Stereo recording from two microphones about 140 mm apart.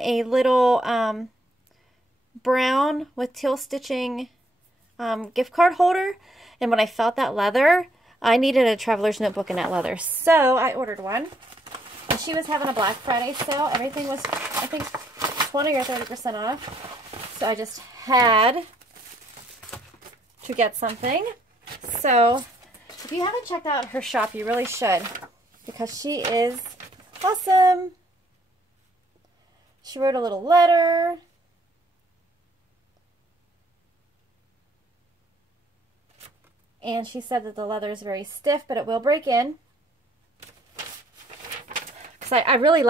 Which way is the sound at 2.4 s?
Centre (ahead or behind).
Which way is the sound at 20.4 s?
50° right (ahead or behind).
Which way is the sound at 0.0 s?
Centre (ahead or behind).